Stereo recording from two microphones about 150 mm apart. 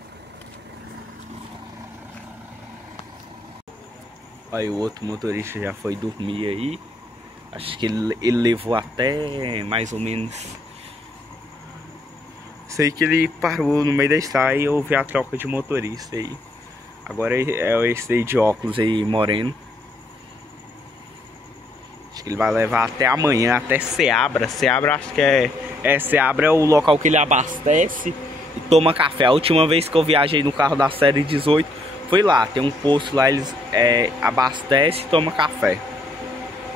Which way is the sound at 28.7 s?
40° right (ahead or behind).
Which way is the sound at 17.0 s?
15° right (ahead or behind).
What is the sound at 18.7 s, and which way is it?
Speech, 35° right (ahead or behind).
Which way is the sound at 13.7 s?
20° right (ahead or behind).